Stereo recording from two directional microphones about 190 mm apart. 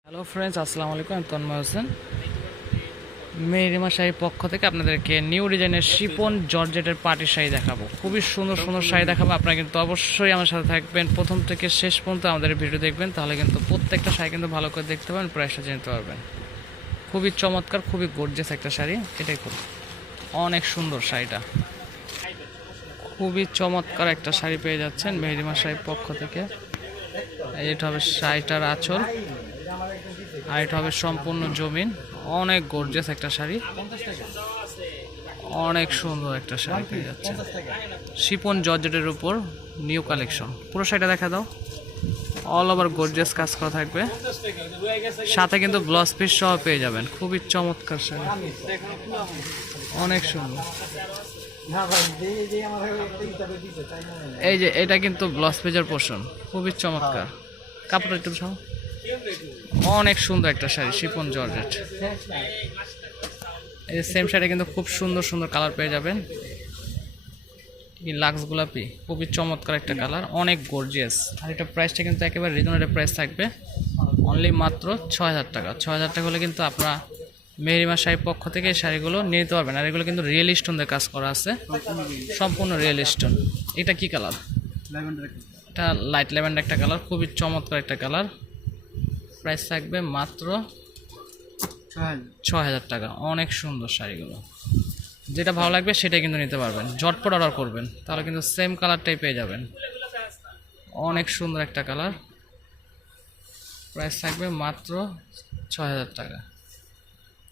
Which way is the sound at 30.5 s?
5° left (ahead or behind).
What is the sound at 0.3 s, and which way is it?
Speech, 15° right (ahead or behind).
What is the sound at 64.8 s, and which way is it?
Speech, centre (ahead or behind).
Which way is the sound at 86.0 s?
Centre (ahead or behind).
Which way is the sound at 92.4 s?
Centre (ahead or behind).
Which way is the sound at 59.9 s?
5° right (ahead or behind).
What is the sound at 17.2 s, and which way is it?
Speech, 10° right (ahead or behind).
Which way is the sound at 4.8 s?
5° right (ahead or behind).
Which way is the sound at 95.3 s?
5° right (ahead or behind).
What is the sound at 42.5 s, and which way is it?
Speech, 5° right (ahead or behind).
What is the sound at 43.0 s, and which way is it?
A man's voice, centre (ahead or behind).